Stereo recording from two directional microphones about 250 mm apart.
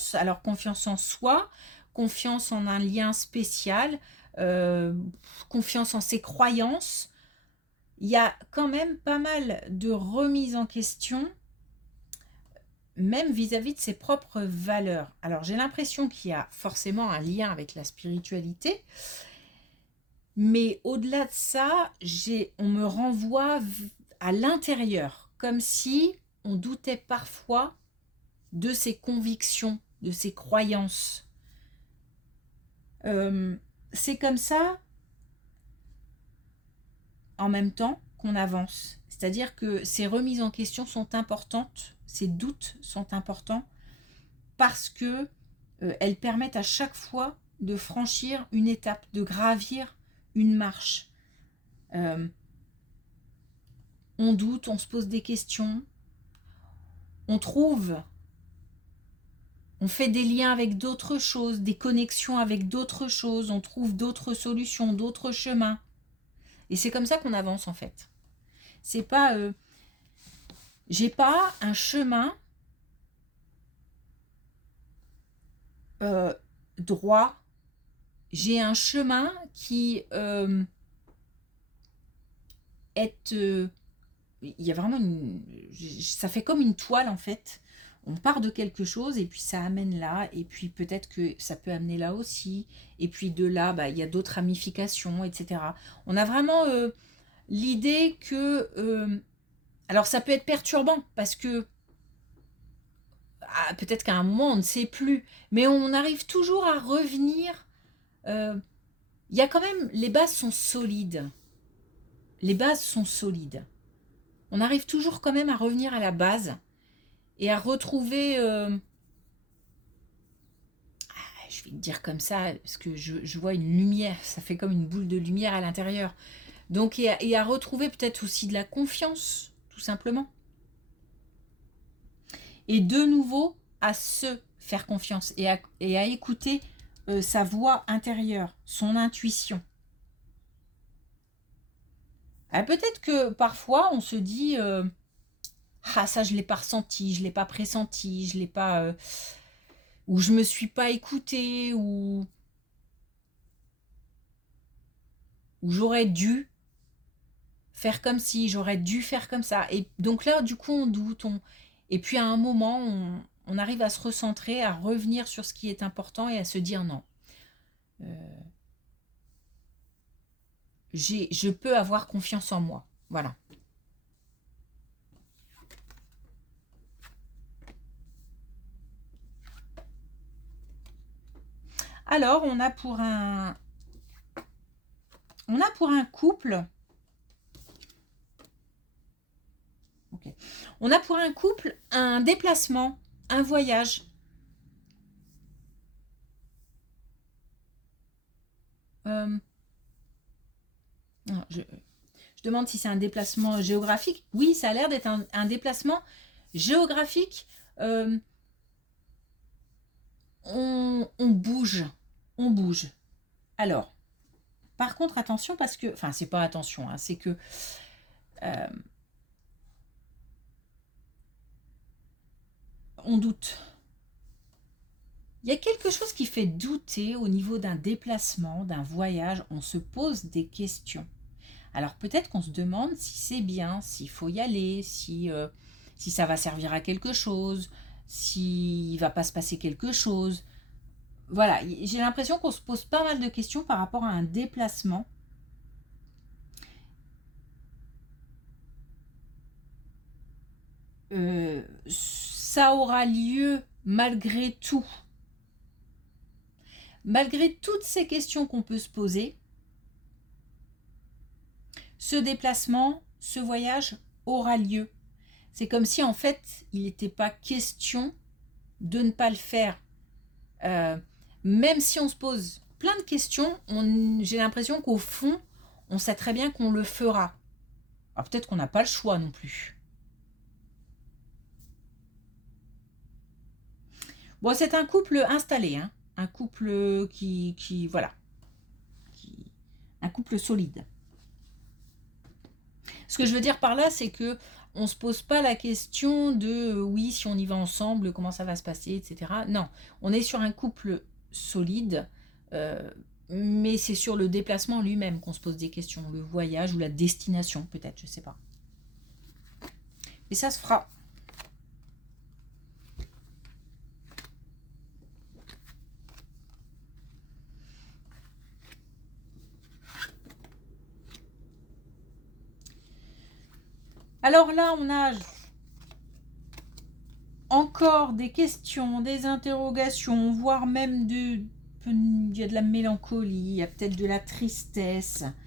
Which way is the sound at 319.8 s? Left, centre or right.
Centre.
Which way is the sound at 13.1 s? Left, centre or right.
Right.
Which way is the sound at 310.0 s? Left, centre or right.
Right.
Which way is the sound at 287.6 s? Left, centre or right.
Right.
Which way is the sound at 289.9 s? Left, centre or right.
Right.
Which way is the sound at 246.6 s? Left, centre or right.
Right.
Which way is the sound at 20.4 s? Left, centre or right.
Right.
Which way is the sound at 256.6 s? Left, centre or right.
Right.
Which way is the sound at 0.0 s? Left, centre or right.
Right.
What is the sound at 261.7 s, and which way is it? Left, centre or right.
Speech, right.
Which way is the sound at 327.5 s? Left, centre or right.
Right.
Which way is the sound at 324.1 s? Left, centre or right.
Right.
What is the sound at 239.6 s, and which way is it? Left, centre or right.
A woman's voice, right.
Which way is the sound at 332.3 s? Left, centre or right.
Right.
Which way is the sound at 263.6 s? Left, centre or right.
Right.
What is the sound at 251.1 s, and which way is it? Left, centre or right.
A woman's voice, right.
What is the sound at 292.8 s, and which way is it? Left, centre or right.
A woman's voice, right.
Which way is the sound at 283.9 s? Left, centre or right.
Right.